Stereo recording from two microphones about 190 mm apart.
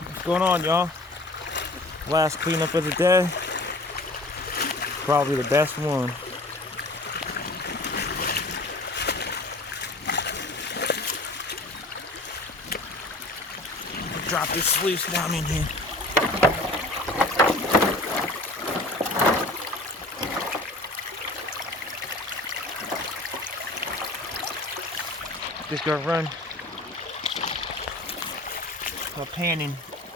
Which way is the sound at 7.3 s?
60° left (ahead or behind).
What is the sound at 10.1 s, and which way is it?
Splash, 65° left (ahead or behind).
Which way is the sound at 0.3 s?
5° right (ahead or behind).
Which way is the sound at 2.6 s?
15° right (ahead or behind).